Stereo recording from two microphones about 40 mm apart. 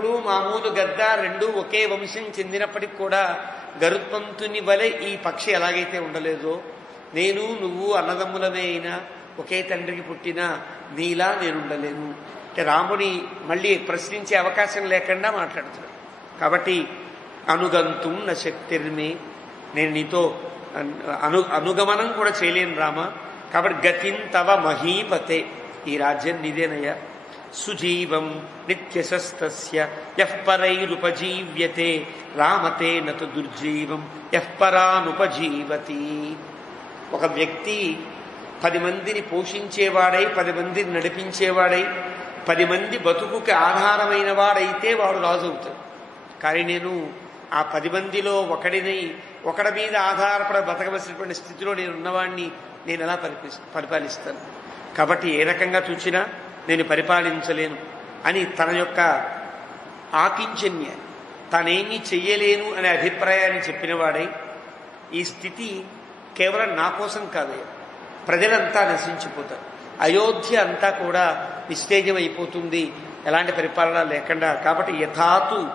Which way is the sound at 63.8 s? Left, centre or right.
Left.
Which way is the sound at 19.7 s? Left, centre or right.
Centre.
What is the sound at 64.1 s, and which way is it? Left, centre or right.
A man's voice, centre.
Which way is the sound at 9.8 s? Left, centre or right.
Centre.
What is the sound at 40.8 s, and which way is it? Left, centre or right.
A man's voice, centre.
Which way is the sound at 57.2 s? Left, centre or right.
Left.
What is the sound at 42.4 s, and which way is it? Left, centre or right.
A man's voice, centre.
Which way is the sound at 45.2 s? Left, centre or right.
Centre.